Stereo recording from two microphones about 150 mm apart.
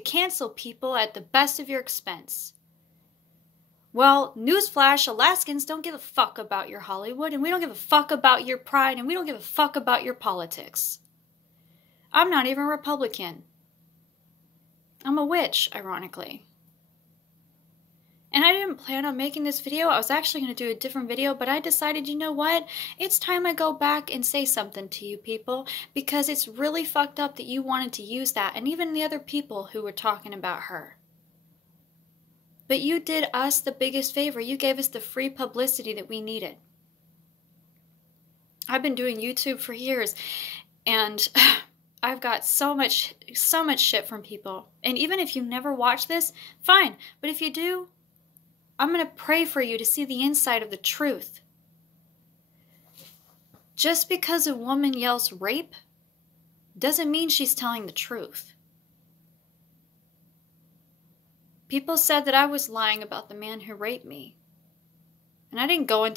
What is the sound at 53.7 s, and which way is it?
Speech, 20° right (ahead or behind).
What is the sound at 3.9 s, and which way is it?
Speech, 20° right (ahead or behind).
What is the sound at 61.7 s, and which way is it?
A woman's voice, 15° right (ahead or behind).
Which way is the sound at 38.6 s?
20° right (ahead or behind).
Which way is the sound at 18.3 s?
20° right (ahead or behind).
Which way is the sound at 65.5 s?
15° right (ahead or behind).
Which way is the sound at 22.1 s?
20° right (ahead or behind).